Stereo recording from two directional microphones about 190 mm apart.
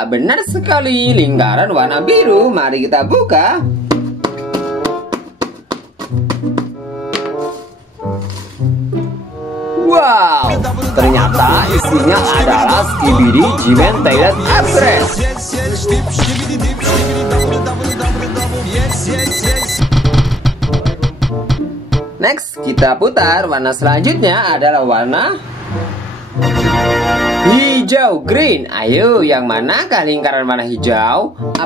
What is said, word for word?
Benar sekali, lingkaran warna biru. Mari kita buka. Wow, ternyata isinya adalah Skibidi G-Man Toilet Express. Next, kita putar. Warna selanjutnya adalah warna hijau, green. Ayo, yang manakah lingkaran warna hijau?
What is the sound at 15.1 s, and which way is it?
Music, centre (ahead or behind).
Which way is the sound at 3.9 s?
20° right (ahead or behind).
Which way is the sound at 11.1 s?
15° right (ahead or behind).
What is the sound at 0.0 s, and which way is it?
A woman's voice, 20° right (ahead or behind).